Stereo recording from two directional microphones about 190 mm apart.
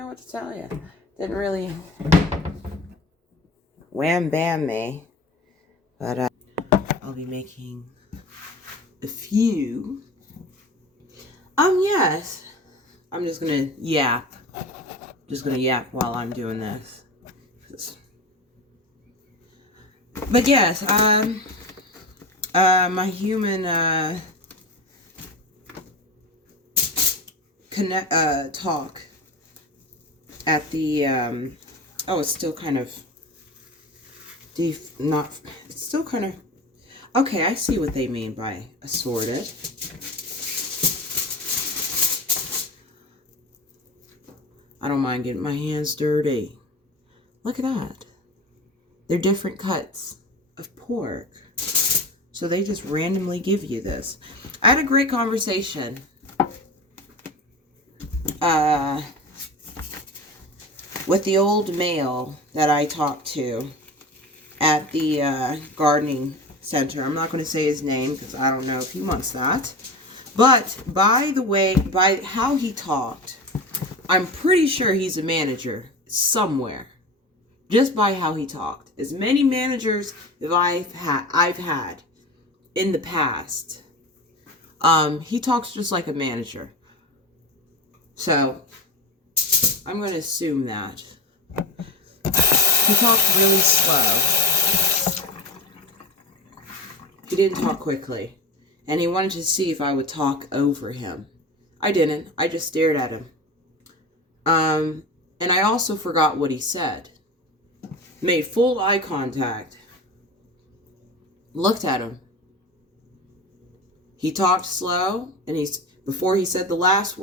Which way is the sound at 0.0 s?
5° right (ahead or behind).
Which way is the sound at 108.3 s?
25° right (ahead or behind).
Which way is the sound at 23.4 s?
30° right (ahead or behind).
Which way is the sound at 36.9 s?
30° right (ahead or behind).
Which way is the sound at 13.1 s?
30° right (ahead or behind).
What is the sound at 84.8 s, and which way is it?
Speech, 30° right (ahead or behind).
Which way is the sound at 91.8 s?
30° right (ahead or behind).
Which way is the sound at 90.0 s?
20° right (ahead or behind).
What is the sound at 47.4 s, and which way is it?
Speech, 25° right (ahead or behind).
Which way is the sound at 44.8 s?
25° right (ahead or behind).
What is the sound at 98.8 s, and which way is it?
Speech, 25° right (ahead or behind).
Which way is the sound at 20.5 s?
30° right (ahead or behind).